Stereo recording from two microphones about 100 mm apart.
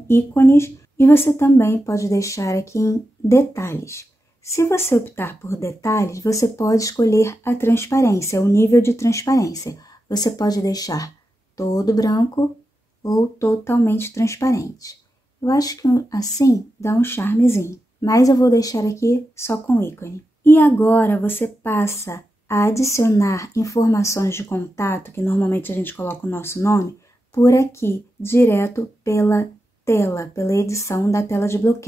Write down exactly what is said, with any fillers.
ícones e você também pode deixar aqui em detalhes. Se você optar por detalhes, você pode escolher a transparência, o nível de transparência. Você pode deixar todo branco ou totalmente transparente. Eu acho que assim dá um charmezinho, mas eu vou deixar aqui só com ícone. E agora você passa a adicionar informações de contato, que normalmente a gente coloca o nosso nome, por aqui, direto pela tela, pela edição da tela de bloqueio.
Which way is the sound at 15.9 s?
40° left (ahead or behind).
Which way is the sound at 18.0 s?
35° left (ahead or behind).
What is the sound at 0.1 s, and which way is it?
Speech, 20° left (ahead or behind).